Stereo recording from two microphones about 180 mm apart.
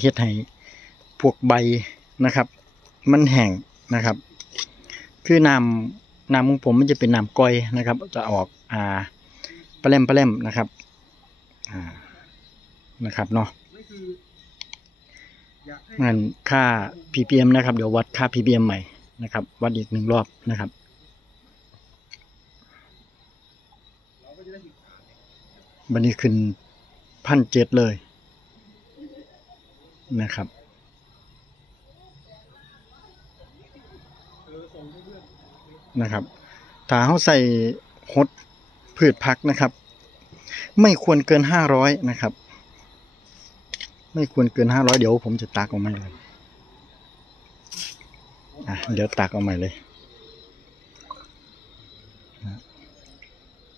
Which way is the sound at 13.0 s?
5° right (ahead or behind).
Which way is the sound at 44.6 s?
10° right (ahead or behind).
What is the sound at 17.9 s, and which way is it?
Speech, 5° right (ahead or behind).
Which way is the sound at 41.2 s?
15° right (ahead or behind).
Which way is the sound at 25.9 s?
5° right (ahead or behind).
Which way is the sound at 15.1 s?
45° left (ahead or behind).